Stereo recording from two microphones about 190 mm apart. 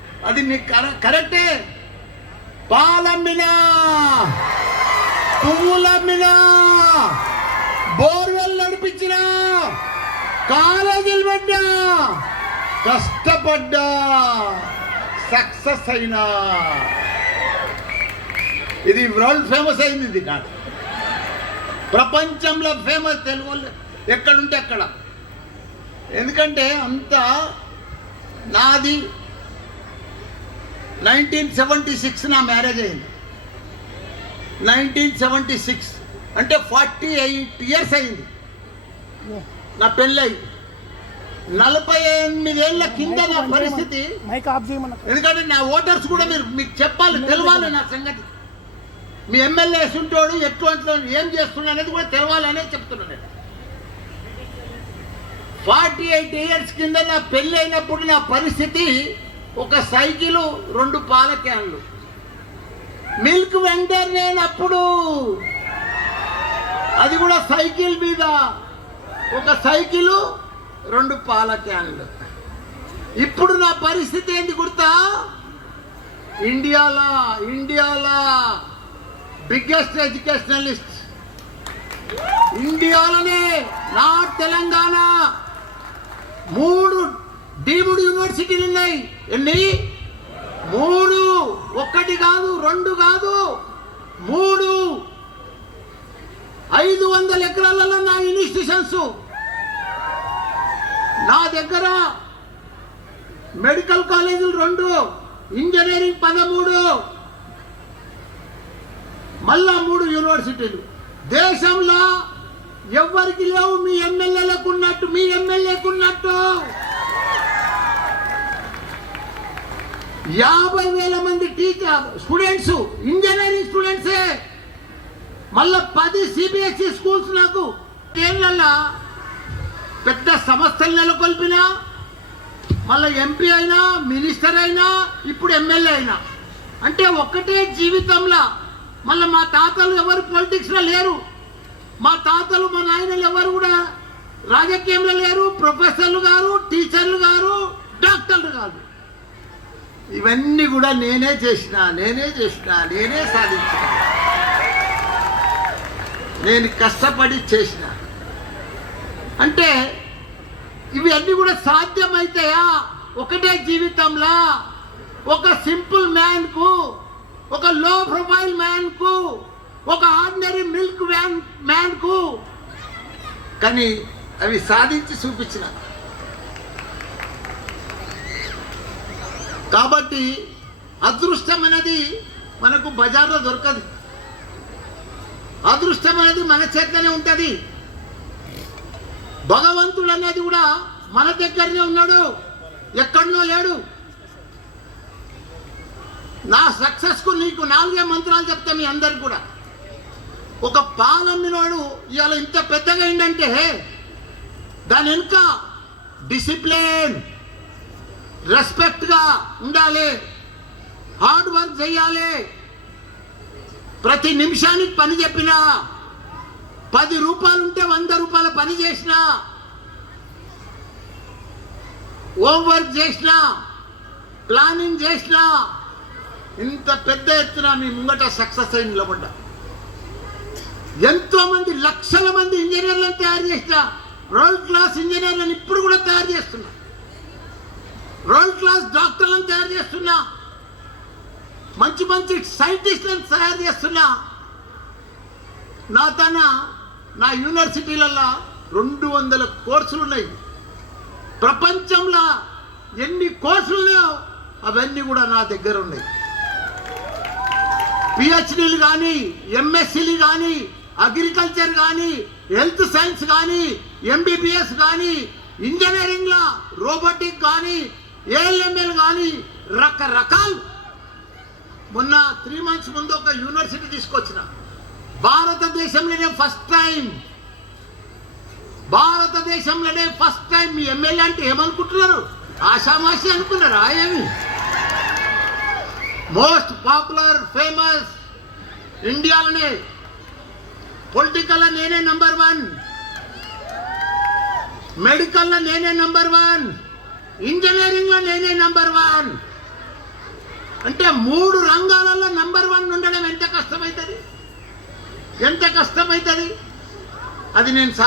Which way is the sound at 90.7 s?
20° right (ahead or behind).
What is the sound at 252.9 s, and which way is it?
A man's voice, 15° right (ahead or behind).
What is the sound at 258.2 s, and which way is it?
A man's voice, 15° right (ahead or behind).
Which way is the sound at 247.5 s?
35° right (ahead or behind).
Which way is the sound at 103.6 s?
15° right (ahead or behind).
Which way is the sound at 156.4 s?
25° right (ahead or behind).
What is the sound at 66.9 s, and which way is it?
A man's voice, 30° right (ahead or behind).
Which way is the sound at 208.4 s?
20° right (ahead or behind).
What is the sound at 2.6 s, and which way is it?
A man's voice, 35° right (ahead or behind).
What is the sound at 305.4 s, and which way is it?
A man's voice, 15° right (ahead or behind).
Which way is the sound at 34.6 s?
30° right (ahead or behind).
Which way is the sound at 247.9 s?
15° right (ahead or behind).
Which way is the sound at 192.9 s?
20° right (ahead or behind).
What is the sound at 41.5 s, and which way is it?
A man's voice, 30° right (ahead or behind).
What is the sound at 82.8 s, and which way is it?
A man's voice, 25° right (ahead or behind).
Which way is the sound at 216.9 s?
20° right (ahead or behind).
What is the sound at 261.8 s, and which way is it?
A man's voice, 35° right (ahead or behind).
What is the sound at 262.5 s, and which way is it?
A man's voice, 15° right (ahead or behind).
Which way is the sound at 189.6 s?
20° right (ahead or behind).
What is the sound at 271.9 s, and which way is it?
A man's voice, 15° right (ahead or behind).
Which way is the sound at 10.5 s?
30° right (ahead or behind).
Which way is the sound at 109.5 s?
20° right (ahead or behind).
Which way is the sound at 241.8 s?
35° right (ahead or behind).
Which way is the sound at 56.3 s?
30° right (ahead or behind).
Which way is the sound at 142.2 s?
25° right (ahead or behind).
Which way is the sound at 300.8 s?
15° right (ahead or behind).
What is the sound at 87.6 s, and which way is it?
A man's voice, 25° right (ahead or behind).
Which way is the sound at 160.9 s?
25° right (ahead or behind).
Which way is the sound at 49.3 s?
30° right (ahead or behind).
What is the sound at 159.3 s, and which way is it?
A man's voice, 25° right (ahead or behind).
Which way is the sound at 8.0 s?
30° right (ahead or behind).